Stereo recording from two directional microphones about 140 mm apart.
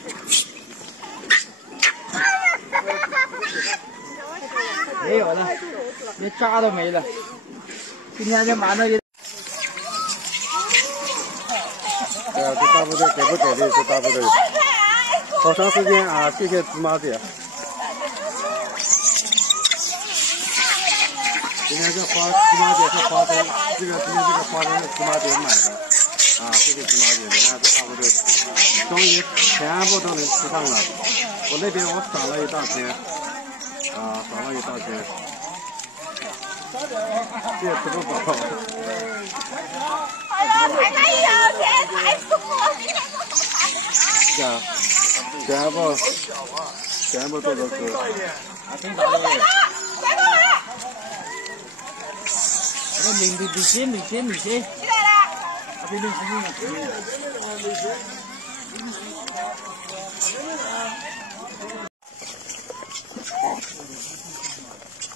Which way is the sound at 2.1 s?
5° right (ahead or behind).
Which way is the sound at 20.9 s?
20° right (ahead or behind).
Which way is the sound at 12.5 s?
30° right (ahead or behind).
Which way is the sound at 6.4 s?
50° right (ahead or behind).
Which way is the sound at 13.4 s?
35° right (ahead or behind).